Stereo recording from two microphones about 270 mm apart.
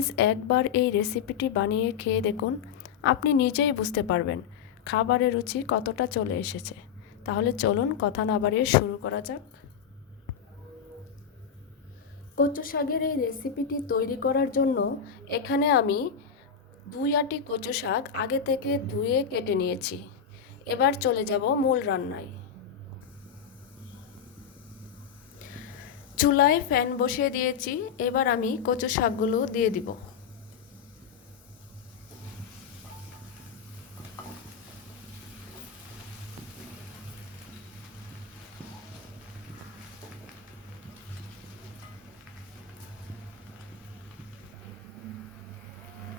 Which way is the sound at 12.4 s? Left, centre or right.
Left.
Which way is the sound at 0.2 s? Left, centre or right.
Left.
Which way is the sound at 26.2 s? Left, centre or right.
Left.